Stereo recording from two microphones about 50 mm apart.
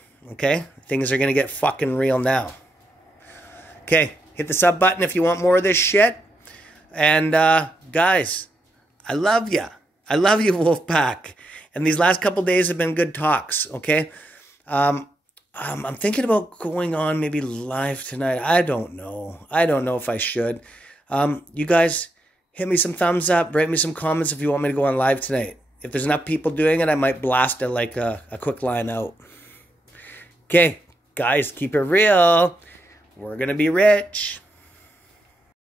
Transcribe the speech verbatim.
Okay? Things are going to get fucking real now. Okay, hit the sub button if you want more of this shit. And, uh, guys, I love ya. I love you, Wolfpack. And these last couple days have been good talks, okay? Um, um, I'm thinking about going on maybe live tonight. I don't know. I don't know if I should. Um, you guys, hit me some thumbs up. Write me some comments if you want me to go on live tonight. If there's enough people doing it, I might blast it like a, a quick line out. Okay, guys, keep it real. We're going to be rich.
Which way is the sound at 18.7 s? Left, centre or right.
Left.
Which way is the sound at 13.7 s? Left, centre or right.
Left.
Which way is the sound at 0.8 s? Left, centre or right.
Left.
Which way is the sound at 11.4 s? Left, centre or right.
Left.